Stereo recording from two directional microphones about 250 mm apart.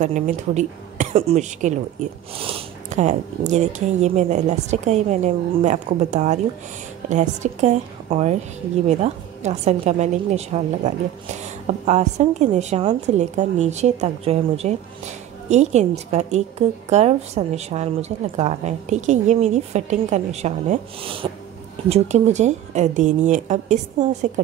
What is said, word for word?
करने में थोड़ी मुश्किल होती है। खैर ये देखें, ये मेरा इलास्टिक है, ये मैंने मैं आपको बता रही हूँ इलास्टिक का है, और ये मेरा आसन का मैंने एक निशान लगा लिया। अब आसन के निशान से लेकर नीचे तक जो है मुझे एक इंच का एक कर्व सा निशान मुझे लगाना है। ठीक है, ये मेरी फिटिंग का निशान है जो कि मुझे देनी है। अब इस तरह से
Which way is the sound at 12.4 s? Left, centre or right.
Right.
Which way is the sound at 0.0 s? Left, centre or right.
Right.